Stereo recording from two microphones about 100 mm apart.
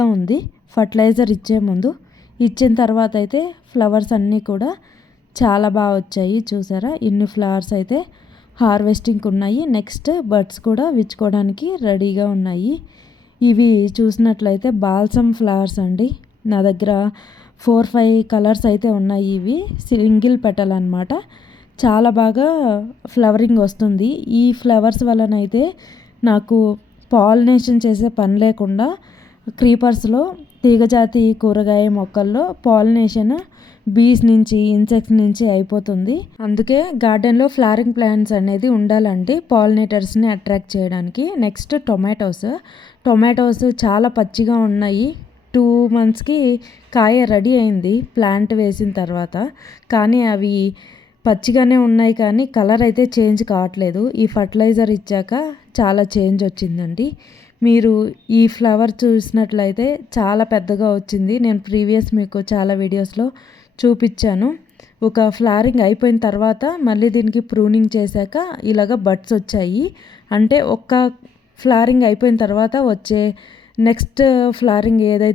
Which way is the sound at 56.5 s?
45° left (ahead or behind).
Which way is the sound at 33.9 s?
50° left (ahead or behind).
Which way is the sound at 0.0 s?
45° left (ahead or behind).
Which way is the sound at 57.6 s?
35° left (ahead or behind).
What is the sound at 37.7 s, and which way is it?
A woman's voice, 55° left (ahead or behind).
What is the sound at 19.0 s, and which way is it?
A woman's voice, 50° left (ahead or behind).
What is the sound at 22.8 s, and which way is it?
A woman's voice, 35° left (ahead or behind).